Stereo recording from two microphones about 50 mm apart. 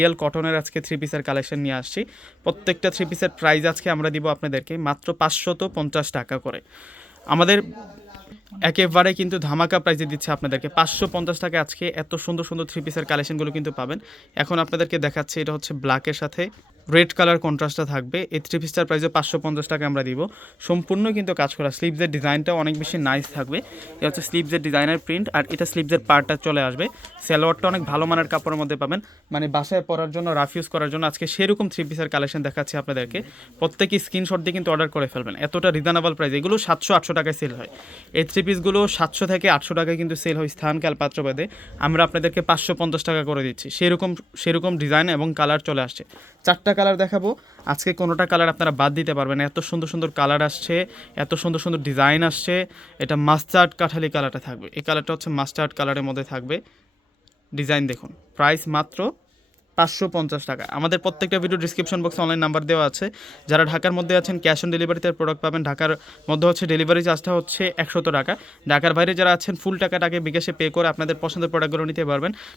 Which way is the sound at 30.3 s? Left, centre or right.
Right.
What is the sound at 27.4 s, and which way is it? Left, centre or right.
A man's voice, right.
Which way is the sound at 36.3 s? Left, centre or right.
Centre.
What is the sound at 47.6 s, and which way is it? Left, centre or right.
Speech, right.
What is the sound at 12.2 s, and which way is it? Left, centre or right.
Speech, right.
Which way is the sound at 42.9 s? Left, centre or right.
Centre.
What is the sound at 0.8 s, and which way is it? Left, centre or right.
Speech, right.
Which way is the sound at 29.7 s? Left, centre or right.
Right.